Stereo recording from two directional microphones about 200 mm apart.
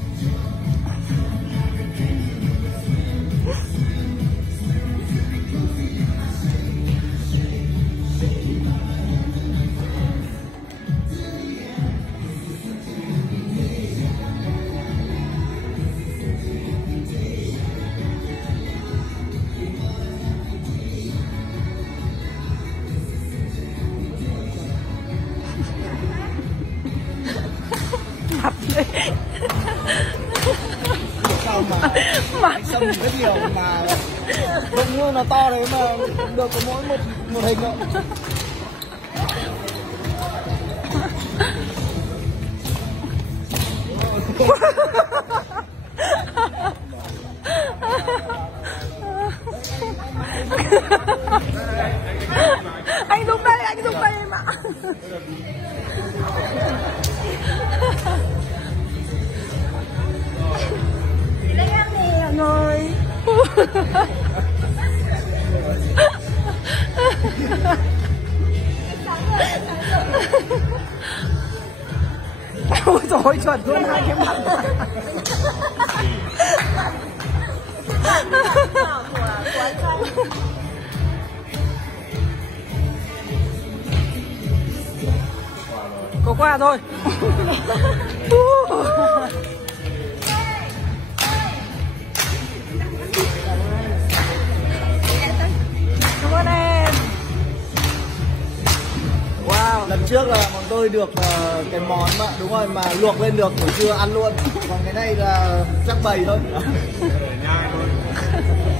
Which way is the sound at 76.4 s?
5° right (ahead or behind).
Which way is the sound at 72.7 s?
Centre (ahead or behind).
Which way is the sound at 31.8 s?
Centre (ahead or behind).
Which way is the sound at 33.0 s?
55° right (ahead or behind).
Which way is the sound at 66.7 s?
Centre (ahead or behind).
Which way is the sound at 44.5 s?
15° right (ahead or behind).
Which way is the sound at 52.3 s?
10° right (ahead or behind).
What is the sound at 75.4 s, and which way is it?
Music, 20° right (ahead or behind).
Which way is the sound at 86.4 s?
Centre (ahead or behind).